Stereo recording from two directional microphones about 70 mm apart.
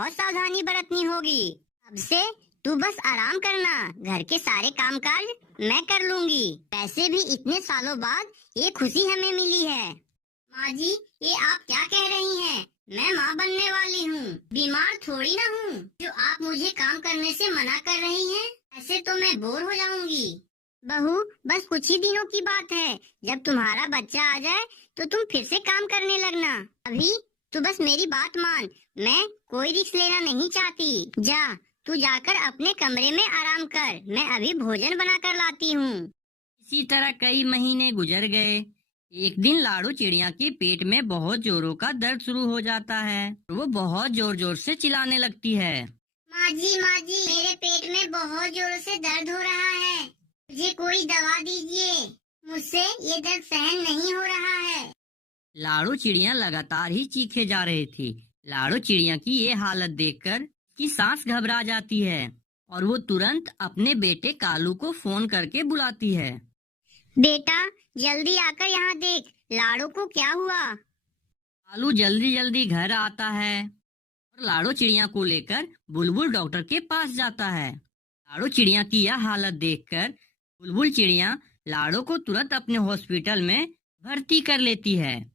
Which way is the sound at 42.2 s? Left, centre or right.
Left.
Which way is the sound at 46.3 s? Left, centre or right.
Left.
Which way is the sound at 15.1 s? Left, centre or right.
Left.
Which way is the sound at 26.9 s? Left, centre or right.
Left.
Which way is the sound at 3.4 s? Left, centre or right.
Left.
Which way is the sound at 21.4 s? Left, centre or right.
Left.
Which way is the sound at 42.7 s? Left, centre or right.
Left.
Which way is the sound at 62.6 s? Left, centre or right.
Left.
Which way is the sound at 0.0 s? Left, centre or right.
Left.